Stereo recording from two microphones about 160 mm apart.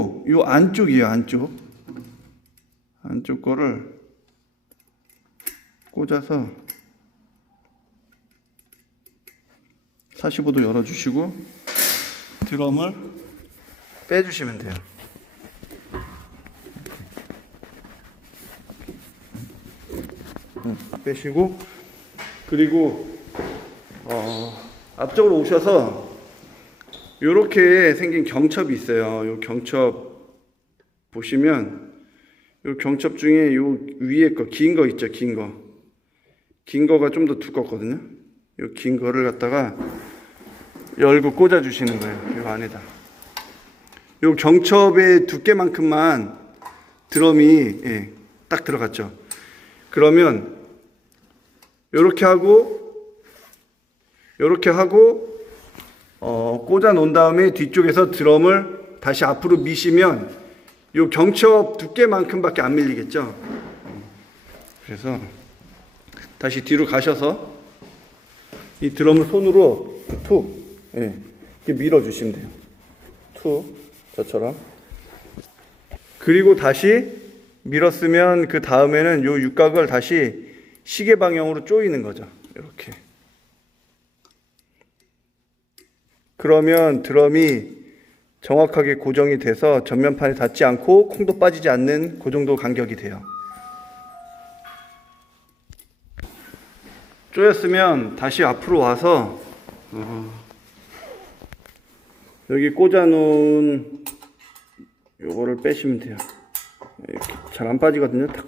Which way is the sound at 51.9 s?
5° left (ahead or behind).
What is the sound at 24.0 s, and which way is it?
Speech, centre (ahead or behind).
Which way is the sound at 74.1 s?
20° right (ahead or behind).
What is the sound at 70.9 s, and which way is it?
Speech, 15° right (ahead or behind).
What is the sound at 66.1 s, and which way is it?
A man's voice, 20° right (ahead or behind).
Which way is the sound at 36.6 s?
10° right (ahead or behind).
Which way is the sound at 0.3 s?
20° left (ahead or behind).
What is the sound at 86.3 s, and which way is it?
Speech, 15° right (ahead or behind).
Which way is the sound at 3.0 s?
20° left (ahead or behind).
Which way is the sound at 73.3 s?
15° right (ahead or behind).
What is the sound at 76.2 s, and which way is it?
A man's voice, 5° right (ahead or behind).